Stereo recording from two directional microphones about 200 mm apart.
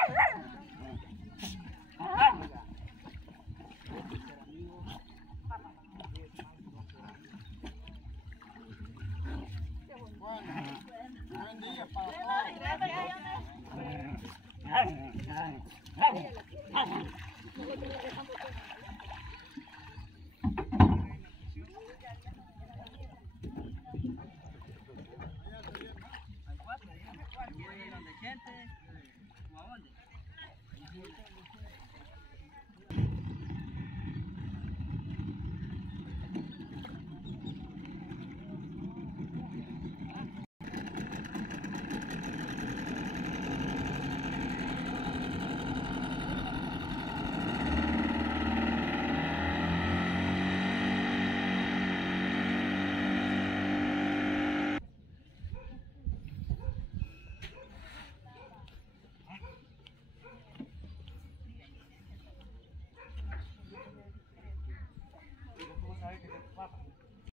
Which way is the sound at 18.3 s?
Centre (ahead or behind).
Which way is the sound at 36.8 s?
50° right (ahead or behind).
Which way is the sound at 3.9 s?
15° right (ahead or behind).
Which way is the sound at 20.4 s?
5° right (ahead or behind).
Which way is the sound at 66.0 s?
10° left (ahead or behind).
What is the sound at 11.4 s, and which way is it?
Boat, 25° left (ahead or behind).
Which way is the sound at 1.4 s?
10° right (ahead or behind).